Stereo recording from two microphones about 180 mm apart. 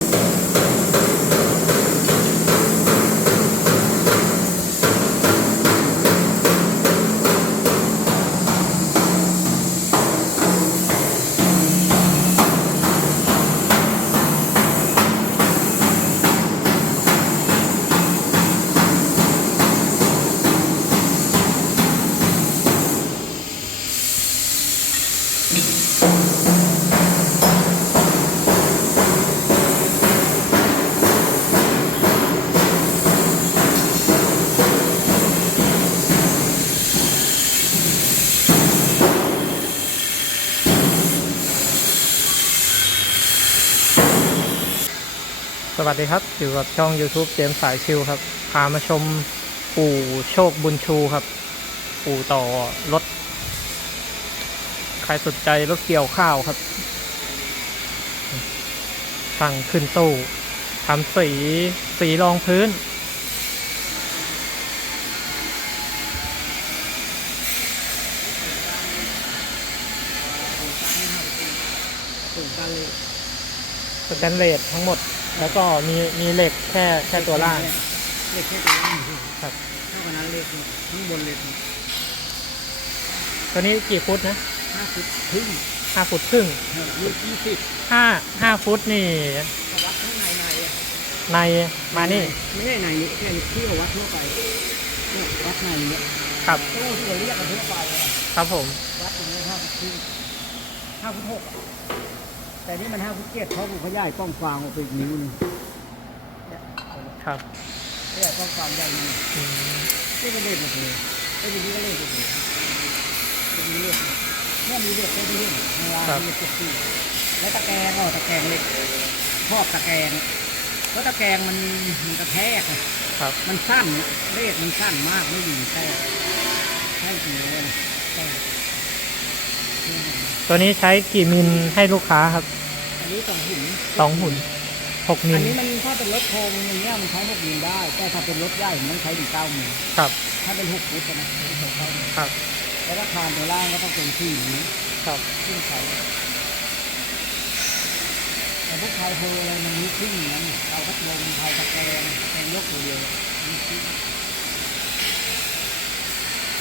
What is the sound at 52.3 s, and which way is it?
Speech, 5° left (ahead or behind).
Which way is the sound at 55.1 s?
Centre (ahead or behind).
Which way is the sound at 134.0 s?
10° left (ahead or behind).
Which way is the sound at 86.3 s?
20° left (ahead or behind).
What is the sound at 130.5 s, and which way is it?
Speech, 10° right (ahead or behind).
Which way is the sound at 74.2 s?
20° left (ahead or behind).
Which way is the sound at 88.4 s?
5° right (ahead or behind).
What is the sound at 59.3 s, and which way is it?
Speech, centre (ahead or behind).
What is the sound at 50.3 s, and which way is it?
Speech, 10° left (ahead or behind).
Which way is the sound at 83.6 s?
15° left (ahead or behind).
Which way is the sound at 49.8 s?
25° left (ahead or behind).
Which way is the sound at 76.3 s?
25° left (ahead or behind).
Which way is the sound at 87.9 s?
10° left (ahead or behind).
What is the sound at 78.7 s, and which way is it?
Speech, 5° left (ahead or behind).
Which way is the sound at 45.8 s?
15° left (ahead or behind).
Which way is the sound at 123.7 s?
55° left (ahead or behind).